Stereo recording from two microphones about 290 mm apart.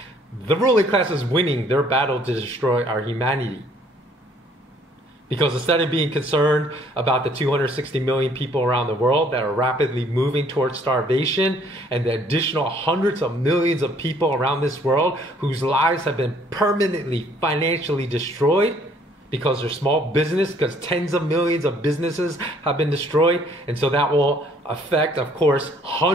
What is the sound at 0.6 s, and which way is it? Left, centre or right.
Speech, centre.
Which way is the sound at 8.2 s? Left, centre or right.
Centre.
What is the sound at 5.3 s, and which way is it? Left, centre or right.
Speech, centre.